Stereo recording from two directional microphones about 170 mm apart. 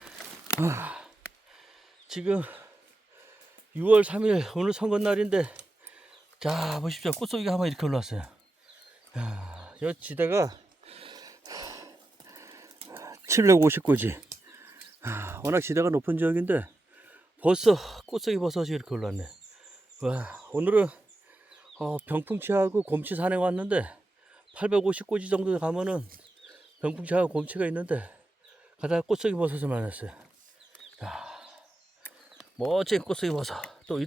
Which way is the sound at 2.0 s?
5° right (ahead or behind).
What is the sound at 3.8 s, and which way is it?
Speech, 10° right (ahead or behind).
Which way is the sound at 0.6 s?
15° right (ahead or behind).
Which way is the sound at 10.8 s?
35° right (ahead or behind).